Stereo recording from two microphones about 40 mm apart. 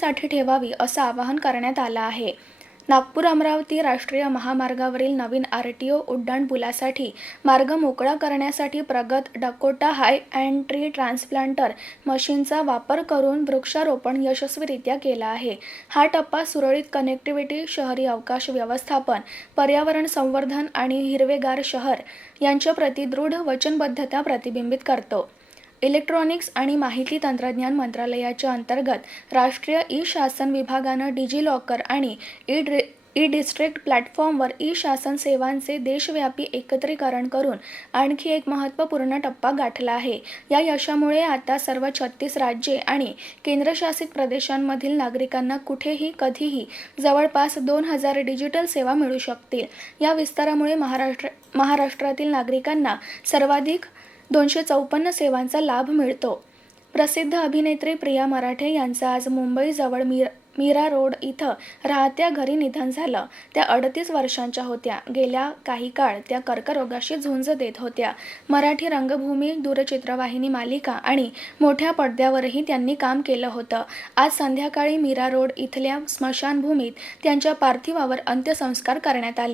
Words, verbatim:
साठी ठेवावी असं आवाहन करण्यात आलं आहे। नागपूर अमरावती राष्ट्रीय महामार्गावरील नवीन आर टी ओ उड्डाणपुलासाठी मार्ग मोकळा करण्यासाठी प्रगत डकोटा हाय अँड ट्री ट्रान्सप्लांटर मशीनचा वापर करून वृक्षारोपण यशस्वीरित्या केला आहे। हा टप्पा सुरळीत कनेक्टिव्हिटी, शहरी अवकाश व्यवस्थापन, पर्यावरण संवर्धन आणि हिरवेगार शहर यांच्या प्रति दृढ वचनबद्धता प्रतिबिंबित करतो। इलेक्ट्रॉनिक्स आणि माहिती तंत्रज्ञान मंत्रालयाच्या अंतर्गत राष्ट्रीय ई शासन विभागानं डिजी लॉकर आणि ई ई डिस्ट्रिक्ट प्लॅटफॉर्मवर ई शासन सेवांचे देशव्यापी एकत्रीकरण करून आणखी एक महत्त्वपूर्ण टप्पा गाठला आहे। या यशामुळे आता सर्व छत्तीस राज्ये आणि केंद्रशासित प्रदेशांमधील नागरिकांना कुठेही कधीही जवळपास दोन हजार डिजिटल सेवा मिळू शकतील। या विस्तारामुळे महाराष्ट्र महाराष्ट्रातील नागरिकांना सर्वाधिक दोनशे चौपन्न सेवांचा लाभ मिळतो। प्रसिद्ध अभिनेत्री प्रिया मराठे यांचं आज मुंबईजवळ मीर मीरा रोड इथं राहत्या घरी निधन झालं। त्या अडतीस वर्षांच्या होत्या। गेल्या काही काळ त्या कर्करोगाशी झुंज देत होत्या। मराठी रंगभूमी, दूरचित्रवाहिनी मालिका आणि मोठ्या पडद्यावरही त्यांनी काम केलं होतं। आज संध्याकाळी मीरा रोड इथल्या स्मशानभूमीत त्यांच्या पार्थिवावर अंत्यसंस्कार करण्यात आले।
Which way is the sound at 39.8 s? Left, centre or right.
Right.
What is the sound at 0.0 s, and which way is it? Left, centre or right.
Speech, right.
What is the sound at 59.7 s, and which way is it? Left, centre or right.
Speech, right.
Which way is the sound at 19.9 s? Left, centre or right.
Right.